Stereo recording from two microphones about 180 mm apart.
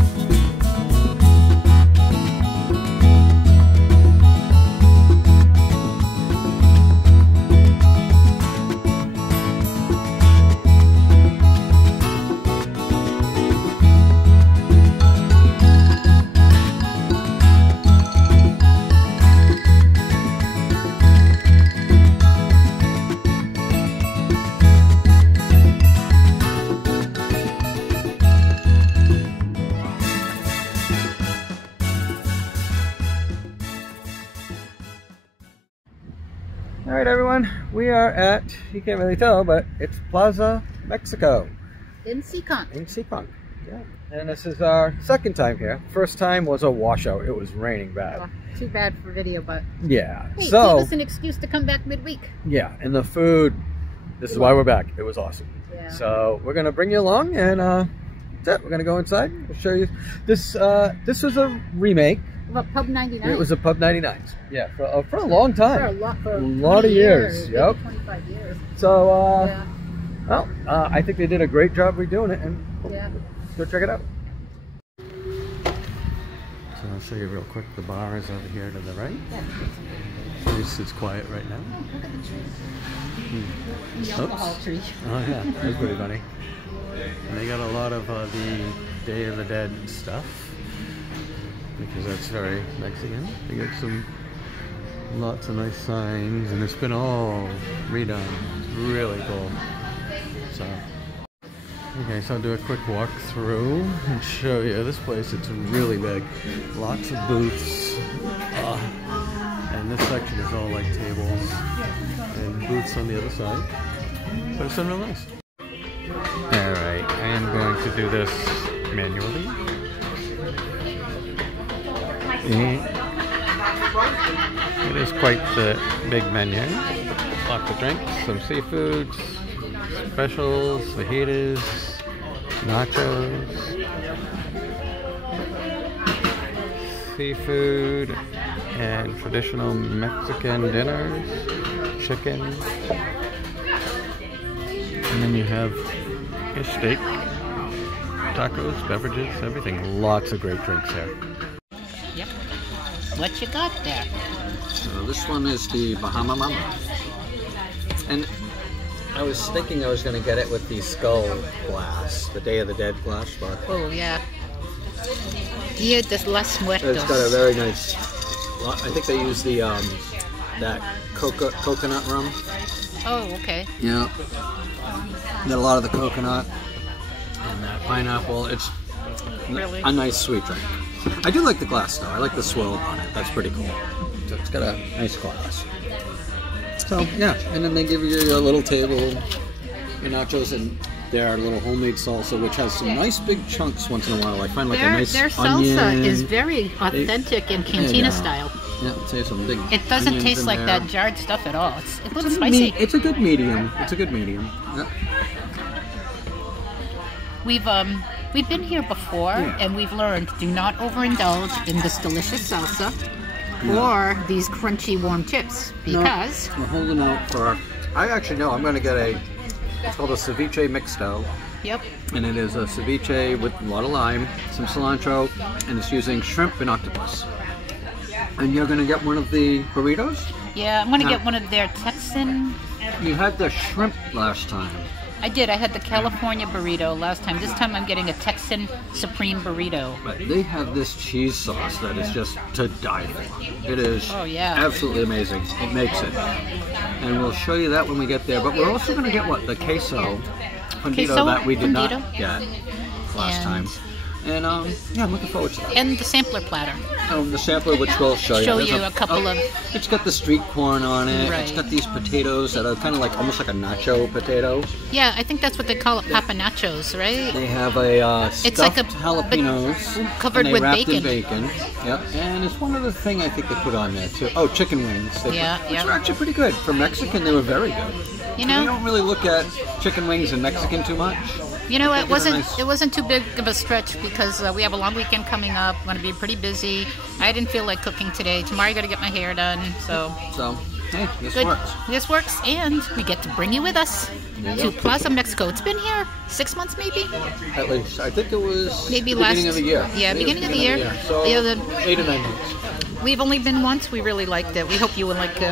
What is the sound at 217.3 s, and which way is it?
Speech, 15° right (ahead or behind).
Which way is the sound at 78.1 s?
10° right (ahead or behind).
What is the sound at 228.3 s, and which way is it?
Speech, centre (ahead or behind).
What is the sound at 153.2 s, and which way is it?
Speech, centre (ahead or behind).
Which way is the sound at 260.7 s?
5° left (ahead or behind).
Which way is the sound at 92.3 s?
5° right (ahead or behind).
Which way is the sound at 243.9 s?
5° right (ahead or behind).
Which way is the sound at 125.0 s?
10° left (ahead or behind).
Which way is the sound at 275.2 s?
Centre (ahead or behind).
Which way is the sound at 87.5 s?
10° left (ahead or behind).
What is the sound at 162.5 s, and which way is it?
Speech, centre (ahead or behind).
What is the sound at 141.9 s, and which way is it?
Speech, 20° left (ahead or behind).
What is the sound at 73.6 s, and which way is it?
Speech, 10° left (ahead or behind).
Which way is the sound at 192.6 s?
40° right (ahead or behind).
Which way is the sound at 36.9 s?
10° left (ahead or behind).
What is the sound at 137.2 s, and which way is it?
Speech, 10° left (ahead or behind).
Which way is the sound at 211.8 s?
5° left (ahead or behind).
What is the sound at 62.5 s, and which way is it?
Speech, 15° right (ahead or behind).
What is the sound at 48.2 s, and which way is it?
Speech, 15° right (ahead or behind).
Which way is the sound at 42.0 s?
15° right (ahead or behind).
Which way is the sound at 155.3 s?
5° right (ahead or behind).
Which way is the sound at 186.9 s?
10° right (ahead or behind).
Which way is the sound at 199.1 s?
10° left (ahead or behind).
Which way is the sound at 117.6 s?
10° right (ahead or behind).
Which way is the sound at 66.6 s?
10° left (ahead or behind).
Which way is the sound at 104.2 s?
5° left (ahead or behind).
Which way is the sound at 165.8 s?
5° left (ahead or behind).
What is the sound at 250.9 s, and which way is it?
Speech, centre (ahead or behind).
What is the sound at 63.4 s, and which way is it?
Speech, 10° left (ahead or behind).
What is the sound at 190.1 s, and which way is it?
Speech, 50° right (ahead or behind).